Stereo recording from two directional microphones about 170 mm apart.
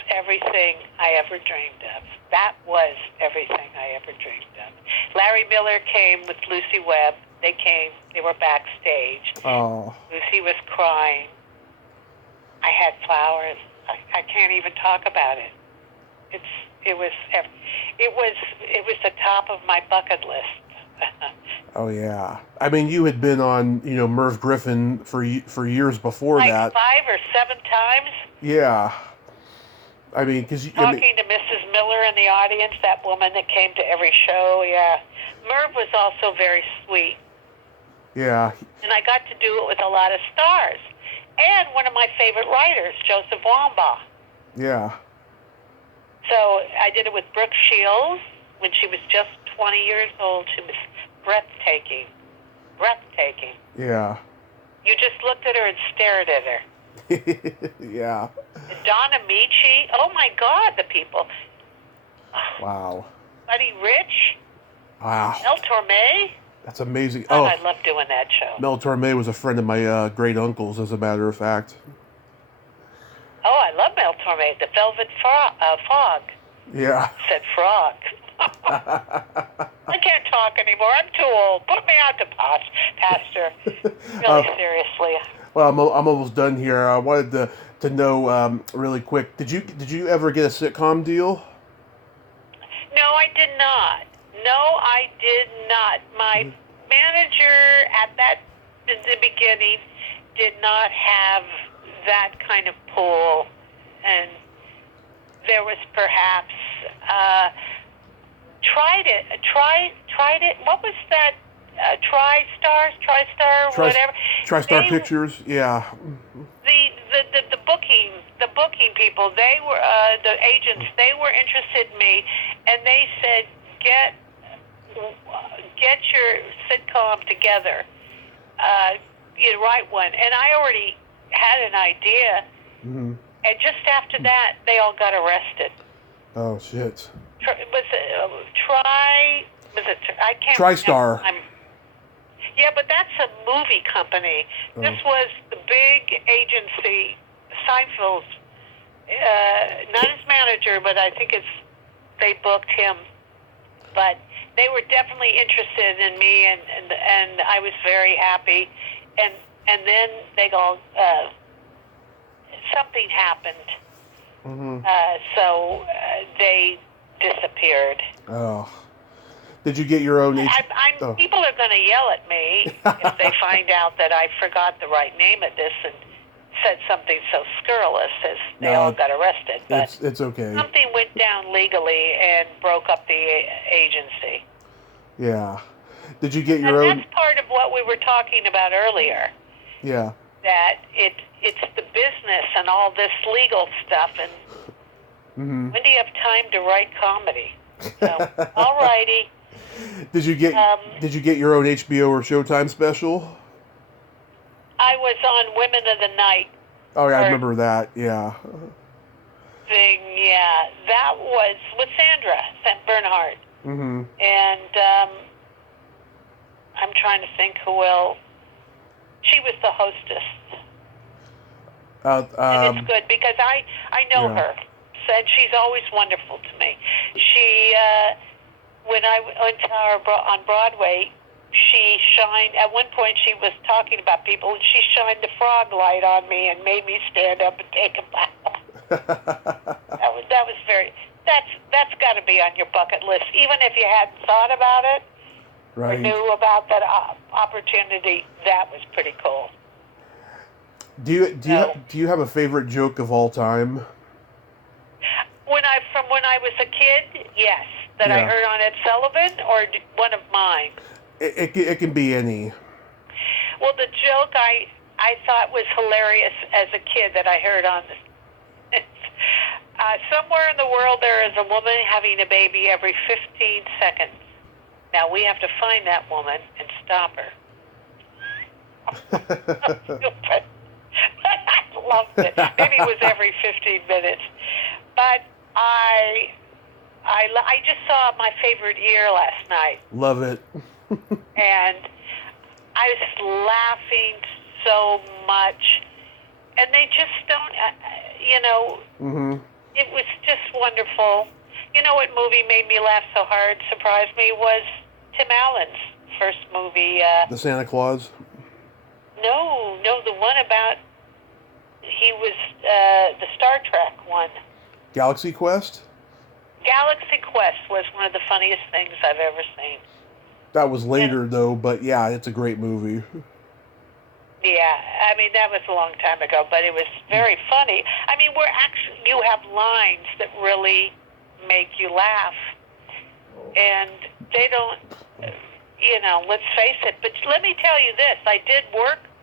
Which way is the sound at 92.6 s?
30° right (ahead or behind).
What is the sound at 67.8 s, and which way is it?
Speech, 30° right (ahead or behind).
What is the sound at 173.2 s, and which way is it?
Speech, 30° right (ahead or behind).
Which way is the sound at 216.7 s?
30° right (ahead or behind).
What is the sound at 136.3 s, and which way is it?
Speech, 20° left (ahead or behind).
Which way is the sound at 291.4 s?
30° right (ahead or behind).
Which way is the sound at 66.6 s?
15° left (ahead or behind).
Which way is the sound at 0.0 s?
30° right (ahead or behind).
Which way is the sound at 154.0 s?
30° right (ahead or behind).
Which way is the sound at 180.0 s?
20° left (ahead or behind).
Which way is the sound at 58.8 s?
30° right (ahead or behind).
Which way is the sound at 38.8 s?
30° right (ahead or behind).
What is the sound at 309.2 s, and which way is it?
Speech, 30° right (ahead or behind).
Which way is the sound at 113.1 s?
30° right (ahead or behind).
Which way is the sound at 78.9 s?
35° left (ahead or behind).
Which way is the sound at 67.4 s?
25° right (ahead or behind).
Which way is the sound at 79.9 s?
30° right (ahead or behind).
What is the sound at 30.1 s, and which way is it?
Speech, 20° left (ahead or behind).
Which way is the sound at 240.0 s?
30° right (ahead or behind).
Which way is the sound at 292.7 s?
30° right (ahead or behind).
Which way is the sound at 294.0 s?
30° right (ahead or behind).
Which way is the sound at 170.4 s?
30° right (ahead or behind).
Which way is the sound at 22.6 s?
20° left (ahead or behind).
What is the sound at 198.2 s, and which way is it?
Speech, 20° left (ahead or behind).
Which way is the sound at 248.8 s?
30° right (ahead or behind).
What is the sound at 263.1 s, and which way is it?
A woman's voice, 30° right (ahead or behind).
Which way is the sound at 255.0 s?
30° right (ahead or behind).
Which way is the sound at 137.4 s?
30° right (ahead or behind).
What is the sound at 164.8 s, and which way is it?
Speech, 30° right (ahead or behind).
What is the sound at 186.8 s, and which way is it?
Speech, 30° right (ahead or behind).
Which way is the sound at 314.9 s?
20° left (ahead or behind).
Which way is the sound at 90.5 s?
15° left (ahead or behind).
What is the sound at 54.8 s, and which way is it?
Speech, 30° right (ahead or behind).